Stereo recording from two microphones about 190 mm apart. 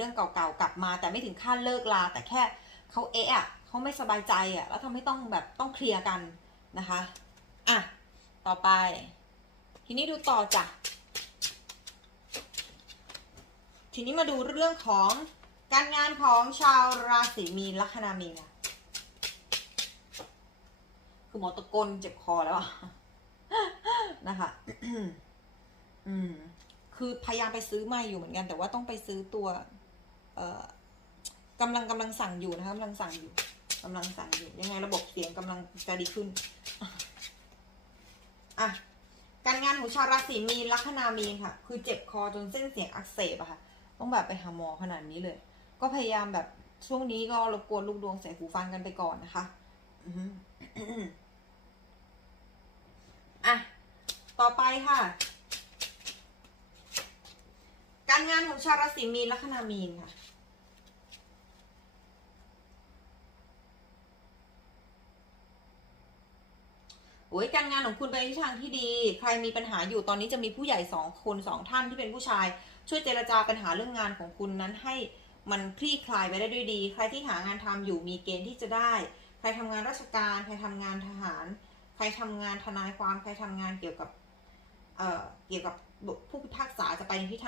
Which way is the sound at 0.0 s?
25° left (ahead or behind).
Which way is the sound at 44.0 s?
25° left (ahead or behind).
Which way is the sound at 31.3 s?
30° left (ahead or behind).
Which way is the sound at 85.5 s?
30° left (ahead or behind).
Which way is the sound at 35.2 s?
20° left (ahead or behind).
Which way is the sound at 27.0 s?
25° left (ahead or behind).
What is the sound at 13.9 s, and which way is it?
A woman's voice, 30° left (ahead or behind).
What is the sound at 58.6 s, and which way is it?
A woman's voice, 25° left (ahead or behind).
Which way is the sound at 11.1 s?
15° left (ahead or behind).